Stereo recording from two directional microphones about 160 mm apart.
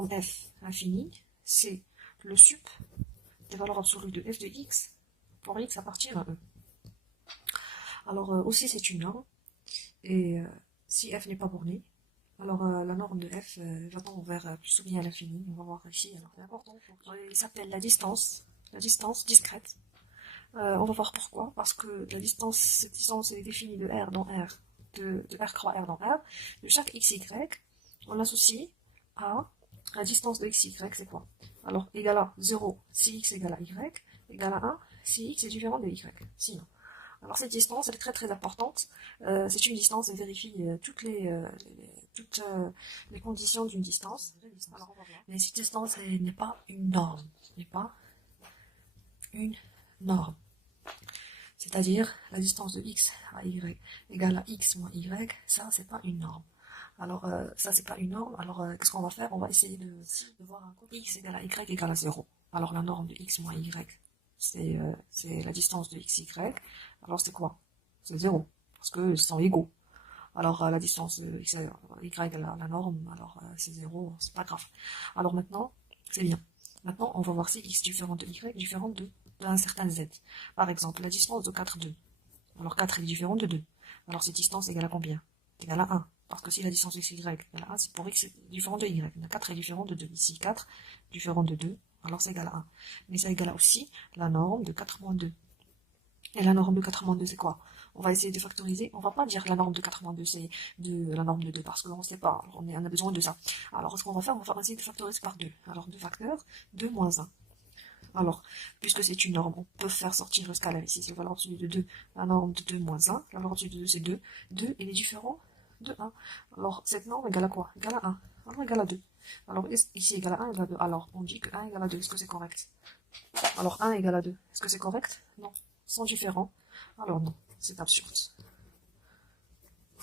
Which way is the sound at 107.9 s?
40° right (ahead or behind).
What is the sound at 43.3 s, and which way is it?
Speech, 20° right (ahead or behind).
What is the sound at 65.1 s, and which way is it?
Speech, 35° right (ahead or behind).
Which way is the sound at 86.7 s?
35° right (ahead or behind).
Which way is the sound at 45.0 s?
45° right (ahead or behind).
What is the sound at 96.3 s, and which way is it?
Speech, 40° right (ahead or behind).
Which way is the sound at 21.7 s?
45° right (ahead or behind).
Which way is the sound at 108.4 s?
40° right (ahead or behind).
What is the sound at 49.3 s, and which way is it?
Speech, 30° right (ahead or behind).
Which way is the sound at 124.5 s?
20° right (ahead or behind).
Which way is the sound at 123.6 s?
Centre (ahead or behind).